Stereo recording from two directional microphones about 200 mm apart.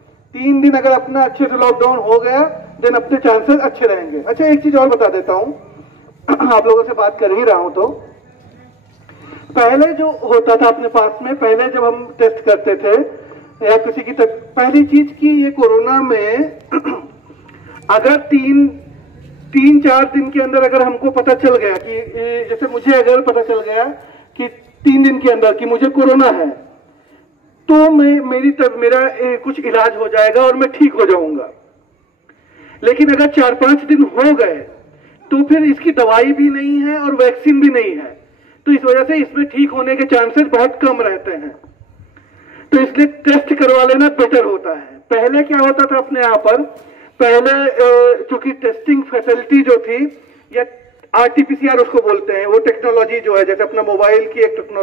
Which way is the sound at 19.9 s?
40° left (ahead or behind).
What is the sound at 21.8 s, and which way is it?
Speech, 20° left (ahead or behind).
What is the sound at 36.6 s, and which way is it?
A man's voice, 40° left (ahead or behind).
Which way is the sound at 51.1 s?
40° left (ahead or behind).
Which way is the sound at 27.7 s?
25° left (ahead or behind).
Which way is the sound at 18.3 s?
40° left (ahead or behind).